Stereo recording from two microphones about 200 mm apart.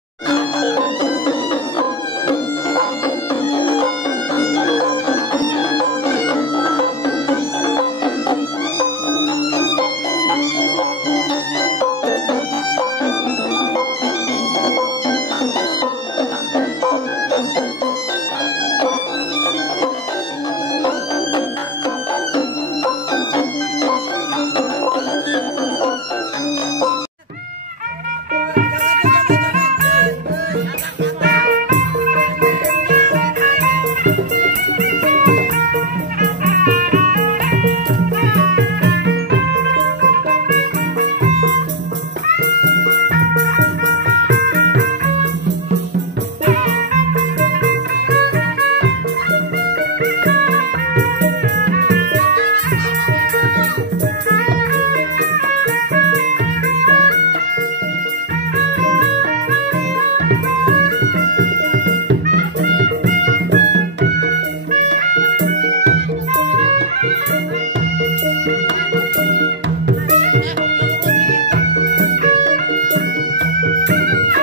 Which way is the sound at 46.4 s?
40° right (ahead or behind).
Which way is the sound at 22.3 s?
20° left (ahead or behind).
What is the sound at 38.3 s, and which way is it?
Music, 60° right (ahead or behind).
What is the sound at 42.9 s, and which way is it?
Music, 60° right (ahead or behind).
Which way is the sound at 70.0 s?
35° right (ahead or behind).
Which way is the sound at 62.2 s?
40° right (ahead or behind).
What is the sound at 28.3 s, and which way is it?
Music, 40° right (ahead or behind).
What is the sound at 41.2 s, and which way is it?
Music, 40° right (ahead or behind).